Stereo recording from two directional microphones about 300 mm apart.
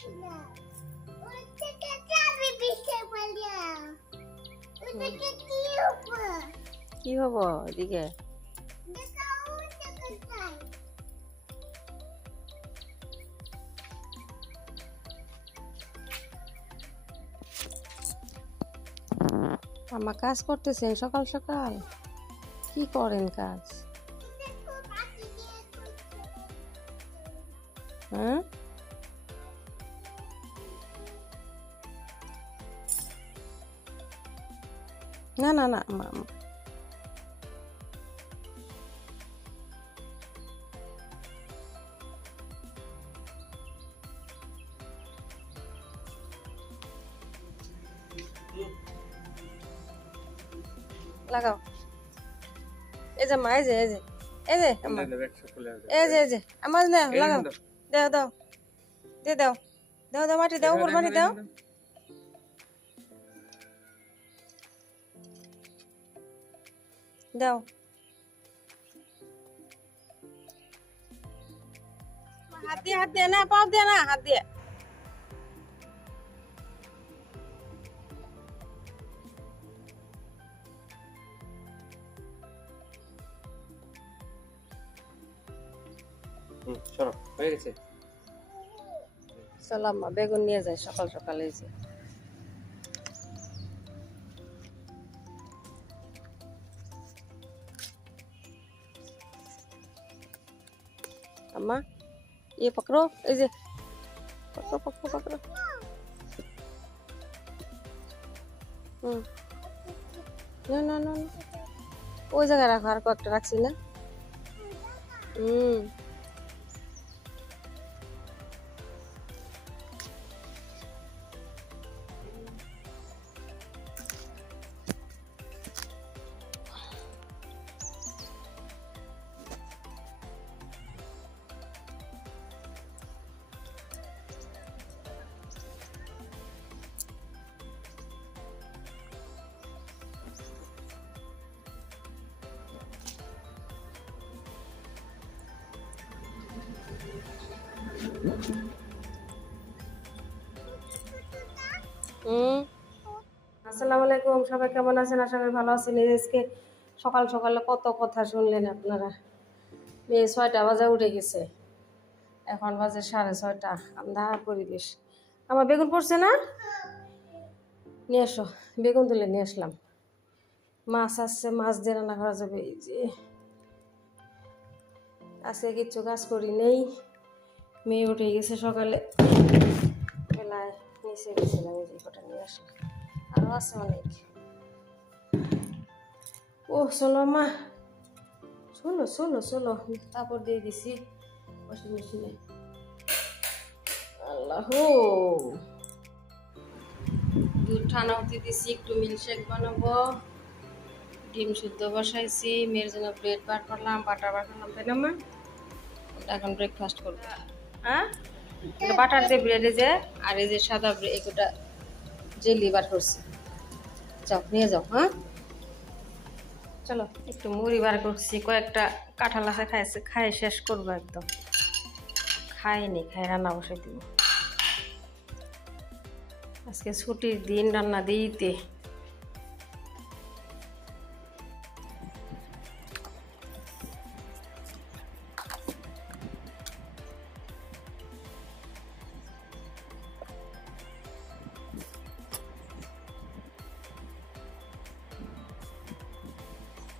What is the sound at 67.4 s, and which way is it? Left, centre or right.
Speech, centre.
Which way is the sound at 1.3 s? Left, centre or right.
Centre.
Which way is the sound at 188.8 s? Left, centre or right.
Centre.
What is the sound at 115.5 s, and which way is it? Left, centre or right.
Speech, centre.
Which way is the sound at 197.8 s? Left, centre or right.
Centre.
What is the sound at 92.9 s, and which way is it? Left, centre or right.
Music, centre.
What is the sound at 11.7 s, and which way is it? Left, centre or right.
Music, centre.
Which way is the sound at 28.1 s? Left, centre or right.
Centre.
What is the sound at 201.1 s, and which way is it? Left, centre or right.
Speech, centre.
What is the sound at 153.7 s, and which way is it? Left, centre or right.
A woman's voice, centre.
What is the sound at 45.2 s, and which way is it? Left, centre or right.
Music, centre.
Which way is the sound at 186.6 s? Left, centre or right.
Centre.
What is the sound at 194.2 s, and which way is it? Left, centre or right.
Speech, centre.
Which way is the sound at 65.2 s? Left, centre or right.
Centre.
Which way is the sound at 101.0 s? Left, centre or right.
Centre.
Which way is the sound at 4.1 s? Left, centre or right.
Left.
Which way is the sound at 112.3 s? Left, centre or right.
Centre.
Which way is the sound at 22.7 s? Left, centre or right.
Centre.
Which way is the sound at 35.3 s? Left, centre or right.
Centre.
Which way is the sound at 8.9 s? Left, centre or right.
Centre.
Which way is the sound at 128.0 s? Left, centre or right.
Centre.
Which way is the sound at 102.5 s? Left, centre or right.
Centre.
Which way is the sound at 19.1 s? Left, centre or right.
Centre.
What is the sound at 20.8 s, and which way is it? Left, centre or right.
Speech, centre.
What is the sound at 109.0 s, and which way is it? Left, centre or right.
Speech, centre.